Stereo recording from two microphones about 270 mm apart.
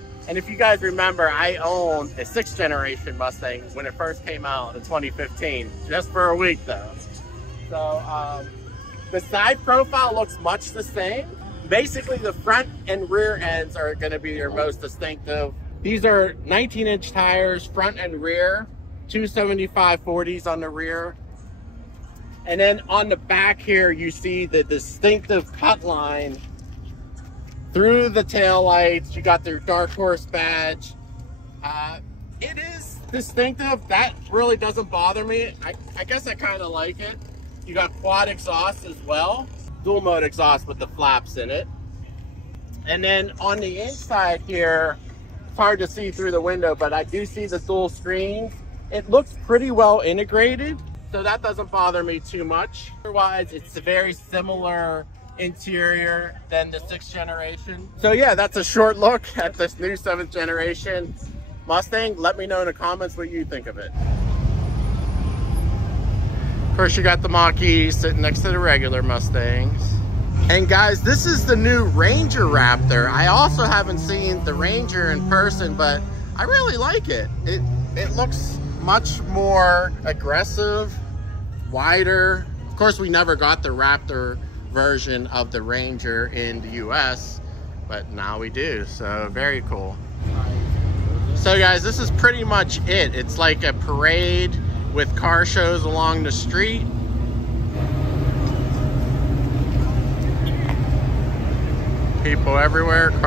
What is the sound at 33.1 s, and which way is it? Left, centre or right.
Speech, left.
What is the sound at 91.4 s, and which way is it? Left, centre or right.
Speech, centre.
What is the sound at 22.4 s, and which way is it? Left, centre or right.
Speech, centre.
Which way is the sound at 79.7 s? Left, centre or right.
Centre.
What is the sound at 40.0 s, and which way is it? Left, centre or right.
Speech, left.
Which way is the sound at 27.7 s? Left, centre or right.
Left.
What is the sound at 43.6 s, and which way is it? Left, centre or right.
Speech, centre.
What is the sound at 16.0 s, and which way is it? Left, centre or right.
Speech, left.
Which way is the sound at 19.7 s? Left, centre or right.
Centre.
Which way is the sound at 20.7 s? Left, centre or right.
Centre.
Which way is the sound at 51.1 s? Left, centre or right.
Centre.